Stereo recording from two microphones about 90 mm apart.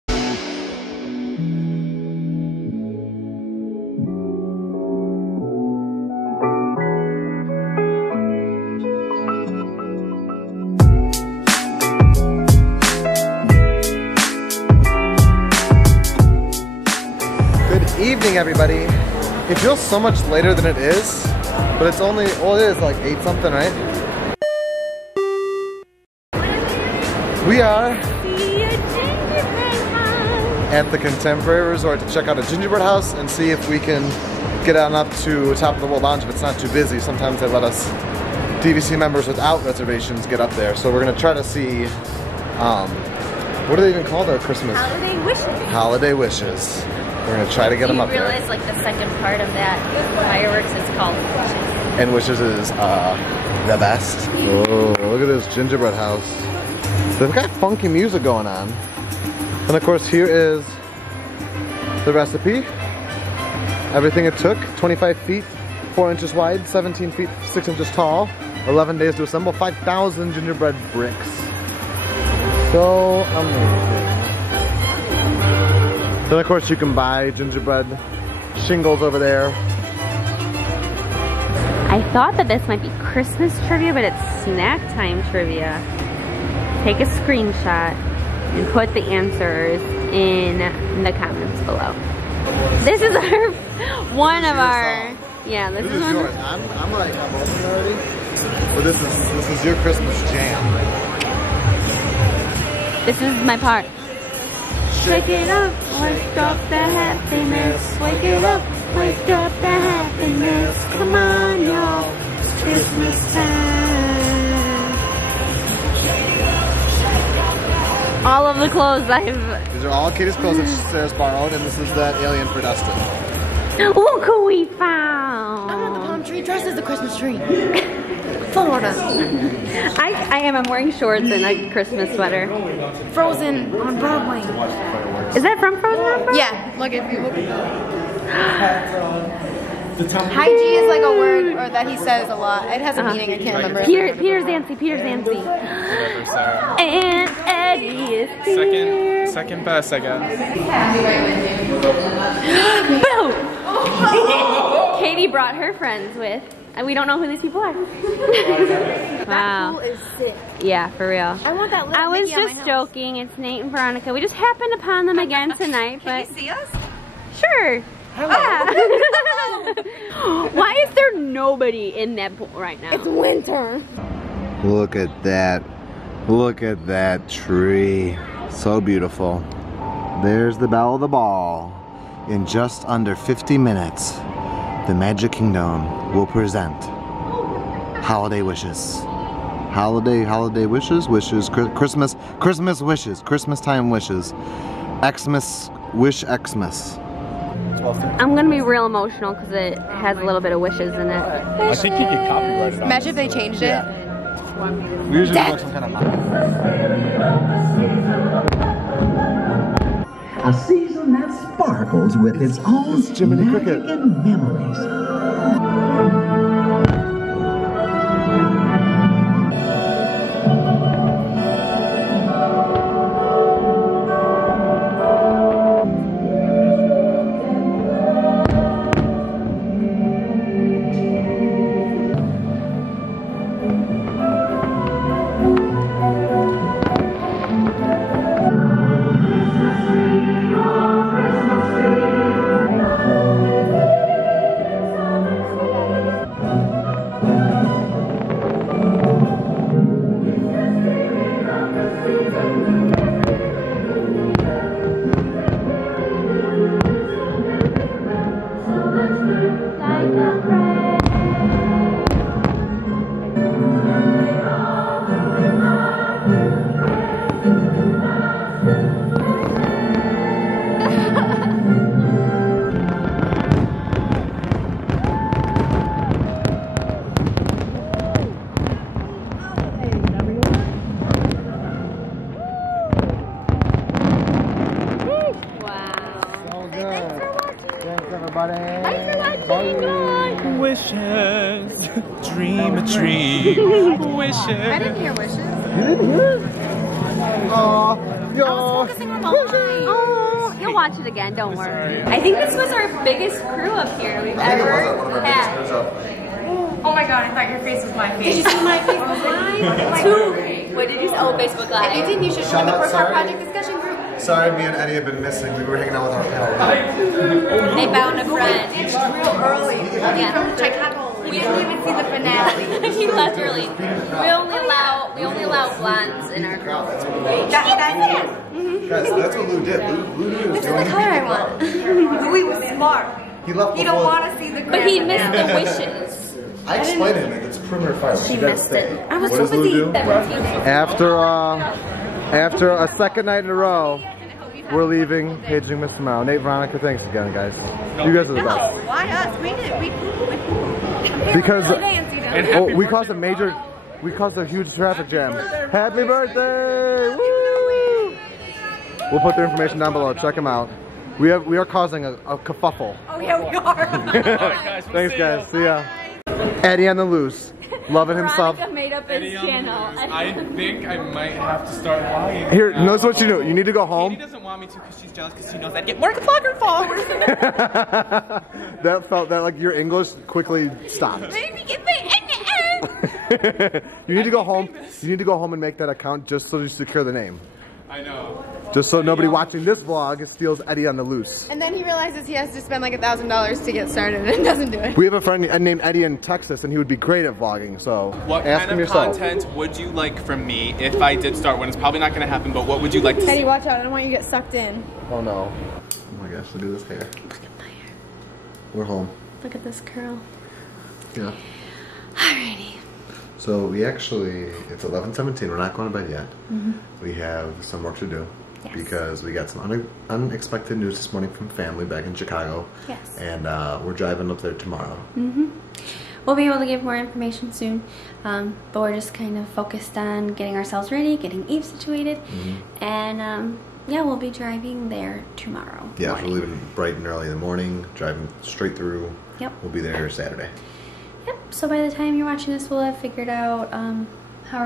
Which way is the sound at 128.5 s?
15° left (ahead or behind).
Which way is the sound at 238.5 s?
5° right (ahead or behind).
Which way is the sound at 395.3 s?
60° left (ahead or behind).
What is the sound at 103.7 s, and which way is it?
A woman's voice, 15° right (ahead or behind).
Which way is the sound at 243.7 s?
20° right (ahead or behind).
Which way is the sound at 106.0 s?
20° left (ahead or behind).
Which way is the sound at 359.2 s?
20° left (ahead or behind).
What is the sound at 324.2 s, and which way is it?
A woman's voice, 20° left (ahead or behind).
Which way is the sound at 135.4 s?
Centre (ahead or behind).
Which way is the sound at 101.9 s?
20° right (ahead or behind).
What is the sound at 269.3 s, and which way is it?
Music, 20° left (ahead or behind).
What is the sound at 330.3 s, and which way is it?
Speech, 15° right (ahead or behind).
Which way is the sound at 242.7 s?
20° left (ahead or behind).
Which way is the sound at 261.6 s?
20° right (ahead or behind).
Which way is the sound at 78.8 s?
20° right (ahead or behind).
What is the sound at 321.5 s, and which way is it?
A woman's voice, 20° left (ahead or behind).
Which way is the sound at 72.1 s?
20° right (ahead or behind).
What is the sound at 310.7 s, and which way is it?
A woman's voice, 20° left (ahead or behind).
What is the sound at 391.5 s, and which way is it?
Speech, 40° left (ahead or behind).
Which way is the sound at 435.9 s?
15° left (ahead or behind).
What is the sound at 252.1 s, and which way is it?
Music, 20° right (ahead or behind).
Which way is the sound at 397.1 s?
90° left.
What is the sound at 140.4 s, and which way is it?
A woman's voice, centre (ahead or behind).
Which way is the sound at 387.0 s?
25° left (ahead or behind).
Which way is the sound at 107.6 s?
20° right (ahead or behind).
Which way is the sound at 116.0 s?
20° right (ahead or behind).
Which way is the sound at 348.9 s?
5° left (ahead or behind).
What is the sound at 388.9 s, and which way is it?
Speech, 25° left (ahead or behind).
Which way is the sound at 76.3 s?
15° left (ahead or behind).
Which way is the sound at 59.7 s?
15° left (ahead or behind).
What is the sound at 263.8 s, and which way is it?
Music, 20° right (ahead or behind).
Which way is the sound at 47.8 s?
15° left (ahead or behind).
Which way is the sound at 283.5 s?
15° right (ahead or behind).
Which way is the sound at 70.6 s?
20° left (ahead or behind).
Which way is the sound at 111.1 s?
20° left (ahead or behind).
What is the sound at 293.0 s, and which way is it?
Speech, centre (ahead or behind).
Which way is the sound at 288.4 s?
20° left (ahead or behind).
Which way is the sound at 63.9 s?
15° left (ahead or behind).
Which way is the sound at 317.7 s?
10° left (ahead or behind).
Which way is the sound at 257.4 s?
20° right (ahead or behind).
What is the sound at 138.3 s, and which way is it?
A woman's voice, 20° left (ahead or behind).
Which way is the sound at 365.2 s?
20° left (ahead or behind).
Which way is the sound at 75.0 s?
20° right (ahead or behind).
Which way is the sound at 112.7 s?
15° right (ahead or behind).